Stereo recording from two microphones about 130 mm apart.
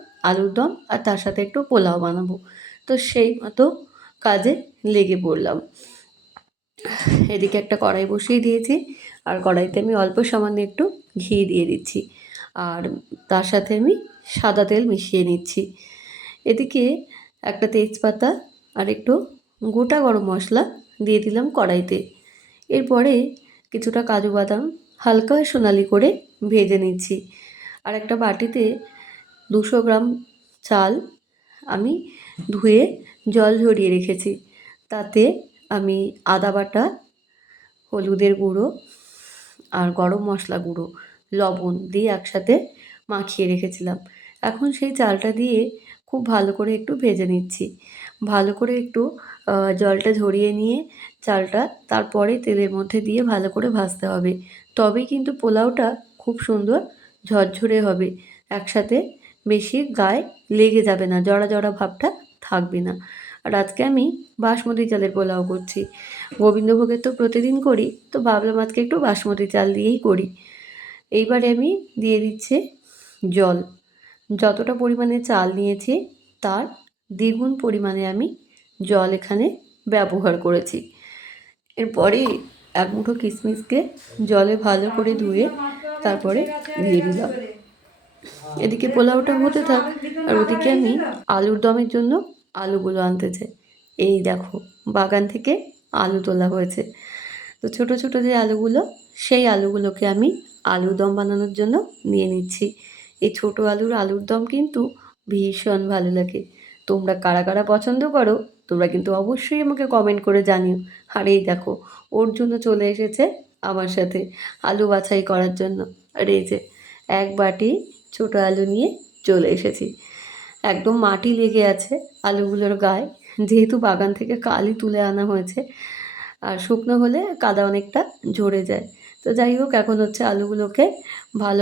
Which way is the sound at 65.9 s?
20° right (ahead or behind).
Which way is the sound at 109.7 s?
25° right (ahead or behind).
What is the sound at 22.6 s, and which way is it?
A woman's voice, 25° right (ahead or behind).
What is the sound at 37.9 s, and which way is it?
A woman's voice, 20° right (ahead or behind).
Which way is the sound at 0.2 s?
25° right (ahead or behind).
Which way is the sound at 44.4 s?
20° right (ahead or behind).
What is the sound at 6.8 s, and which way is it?
Speech, 30° right (ahead or behind).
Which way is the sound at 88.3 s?
25° right (ahead or behind).